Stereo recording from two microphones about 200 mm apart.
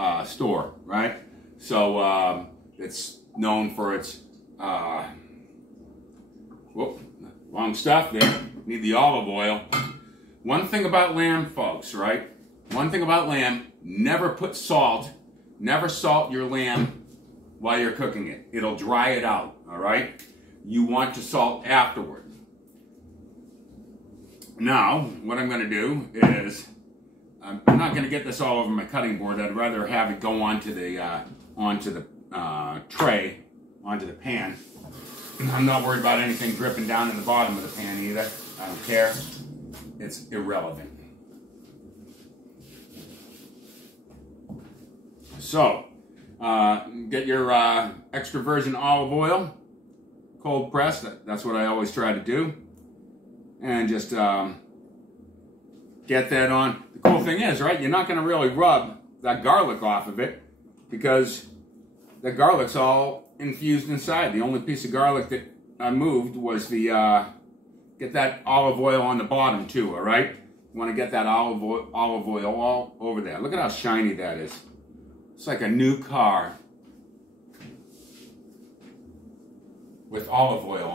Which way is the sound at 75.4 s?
5° left (ahead or behind).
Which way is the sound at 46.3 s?
Centre (ahead or behind).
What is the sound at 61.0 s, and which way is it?
A man's voice, 10° left (ahead or behind).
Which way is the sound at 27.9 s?
Centre (ahead or behind).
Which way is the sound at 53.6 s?
Centre (ahead or behind).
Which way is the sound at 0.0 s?
Centre (ahead or behind).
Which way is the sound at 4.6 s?
Centre (ahead or behind).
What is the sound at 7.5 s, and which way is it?
A man's voice, 5° left (ahead or behind).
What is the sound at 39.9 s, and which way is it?
Speech, 15° right (ahead or behind).